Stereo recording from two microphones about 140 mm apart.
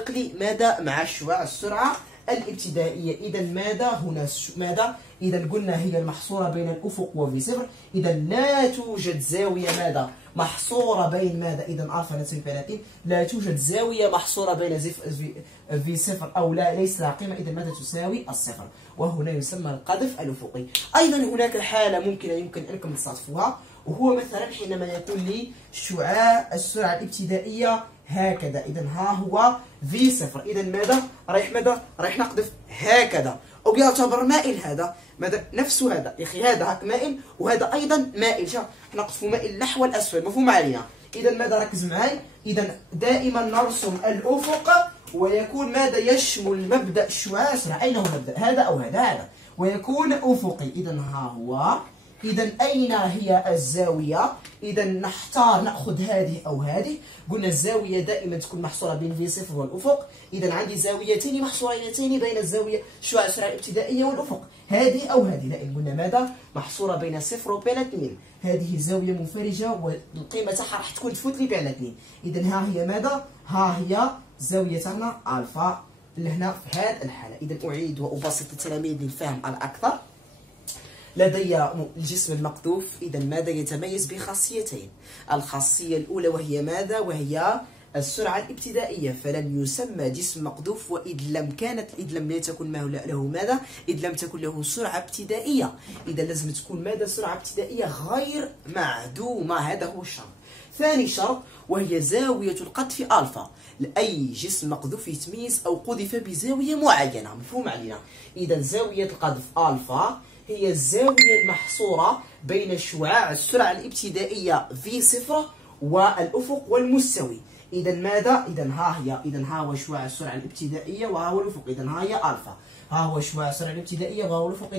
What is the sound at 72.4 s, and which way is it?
Speech, 25° left (ahead or behind).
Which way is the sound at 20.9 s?
15° left (ahead or behind).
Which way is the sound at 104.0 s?
Centre (ahead or behind).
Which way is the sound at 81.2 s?
25° left (ahead or behind).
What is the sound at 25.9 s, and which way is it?
Speech, 20° left (ahead or behind).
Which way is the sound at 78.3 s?
Centre (ahead or behind).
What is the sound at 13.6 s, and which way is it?
Speech, 40° left (ahead or behind).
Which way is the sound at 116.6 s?
20° left (ahead or behind).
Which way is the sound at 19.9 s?
35° left (ahead or behind).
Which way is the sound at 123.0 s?
25° left (ahead or behind).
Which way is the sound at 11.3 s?
25° left (ahead or behind).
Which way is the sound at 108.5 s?
15° left (ahead or behind).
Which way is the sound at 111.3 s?
10° left (ahead or behind).